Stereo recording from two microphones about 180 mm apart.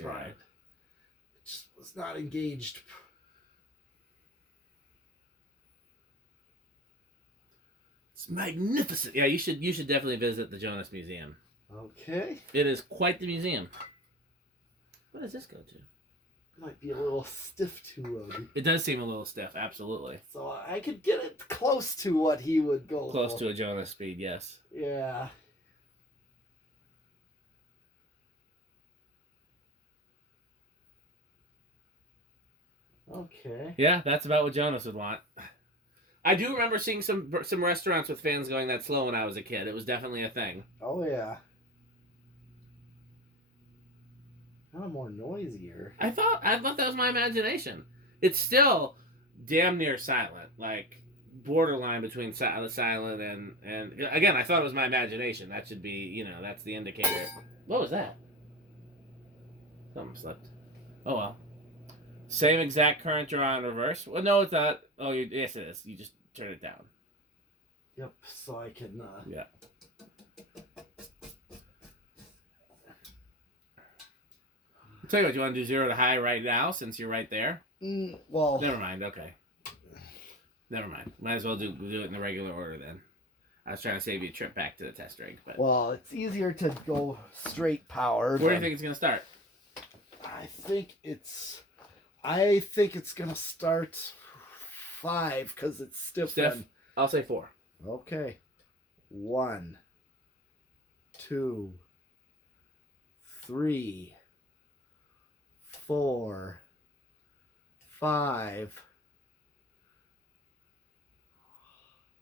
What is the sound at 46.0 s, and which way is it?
Speech, 50° right (ahead or behind).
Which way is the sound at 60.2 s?
50° right (ahead or behind).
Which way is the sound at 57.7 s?
45° right (ahead or behind).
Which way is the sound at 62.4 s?
40° right (ahead or behind).